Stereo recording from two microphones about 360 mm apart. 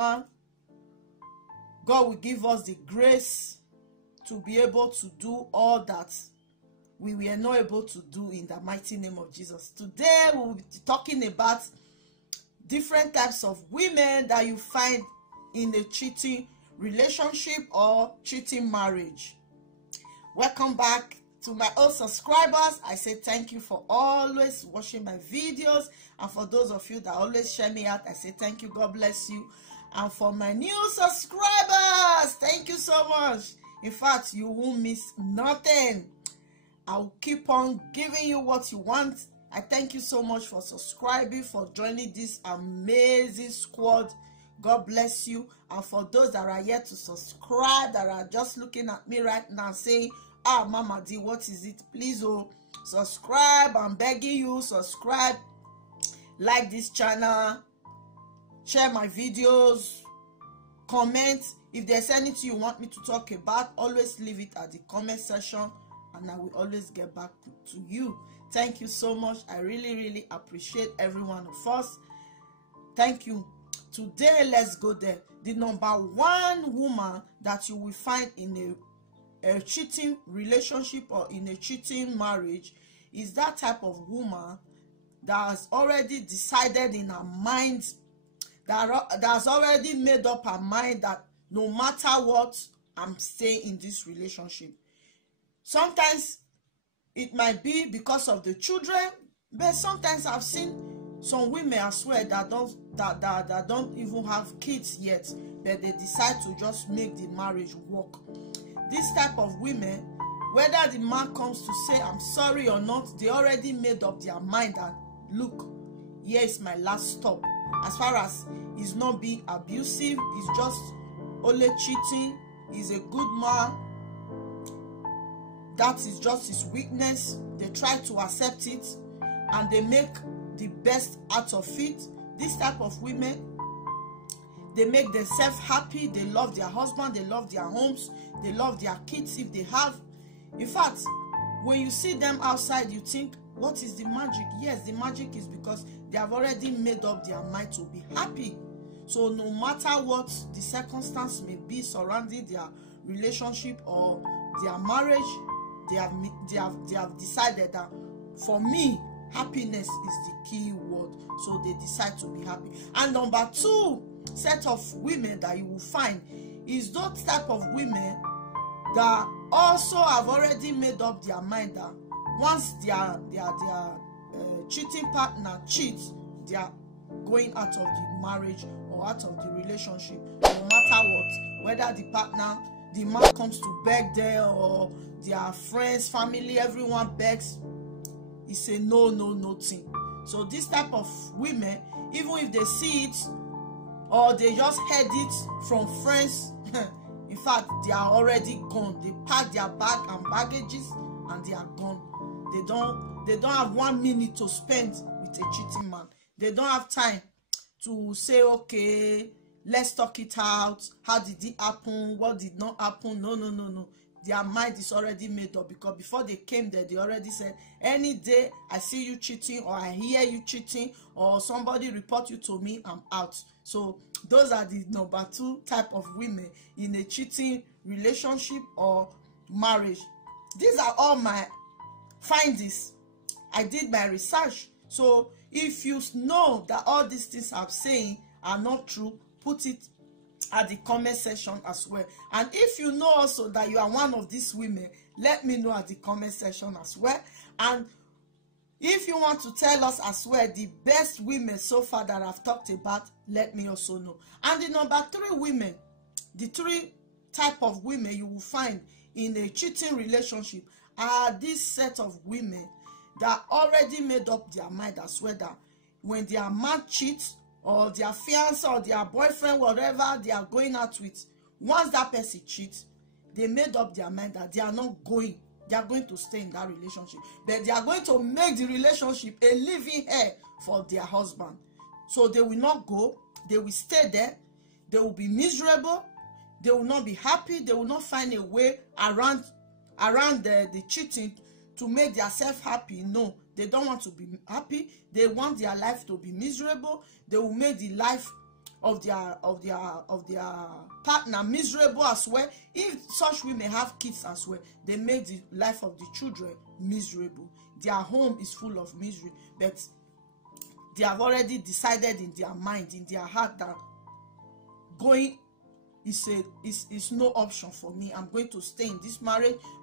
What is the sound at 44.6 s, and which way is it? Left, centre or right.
A woman's voice, left.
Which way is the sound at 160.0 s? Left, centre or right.
Left.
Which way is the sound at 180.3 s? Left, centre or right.
Centre.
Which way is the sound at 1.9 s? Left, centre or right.
Left.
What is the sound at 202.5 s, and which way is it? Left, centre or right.
Music, left.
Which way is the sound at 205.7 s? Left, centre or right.
Left.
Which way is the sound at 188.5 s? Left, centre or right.
Left.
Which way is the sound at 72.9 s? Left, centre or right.
Left.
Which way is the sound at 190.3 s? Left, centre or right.
Left.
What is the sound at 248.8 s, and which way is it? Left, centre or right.
Speech, left.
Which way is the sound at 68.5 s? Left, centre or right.
Left.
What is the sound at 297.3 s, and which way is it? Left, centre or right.
Speech, left.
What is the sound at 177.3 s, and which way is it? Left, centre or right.
Speech, left.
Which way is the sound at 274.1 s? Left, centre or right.
Left.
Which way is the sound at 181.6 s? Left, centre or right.
Left.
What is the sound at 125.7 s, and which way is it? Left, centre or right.
Speech, left.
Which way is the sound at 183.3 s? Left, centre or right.
Left.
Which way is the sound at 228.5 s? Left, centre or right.
Left.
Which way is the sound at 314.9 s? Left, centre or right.
Left.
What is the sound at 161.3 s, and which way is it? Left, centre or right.
Speech, left.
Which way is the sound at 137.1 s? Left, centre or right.
Left.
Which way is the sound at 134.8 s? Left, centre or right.
Left.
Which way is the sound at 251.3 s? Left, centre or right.
Left.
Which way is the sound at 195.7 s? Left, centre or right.
Left.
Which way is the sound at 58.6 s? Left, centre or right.
Left.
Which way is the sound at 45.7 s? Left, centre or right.
Left.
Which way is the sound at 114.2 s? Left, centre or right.
Left.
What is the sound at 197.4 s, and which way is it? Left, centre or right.
Music, left.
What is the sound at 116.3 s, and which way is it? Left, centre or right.
Speech, left.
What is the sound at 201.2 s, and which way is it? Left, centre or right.
Speech, left.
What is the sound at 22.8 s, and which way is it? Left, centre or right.
A woman's voice, left.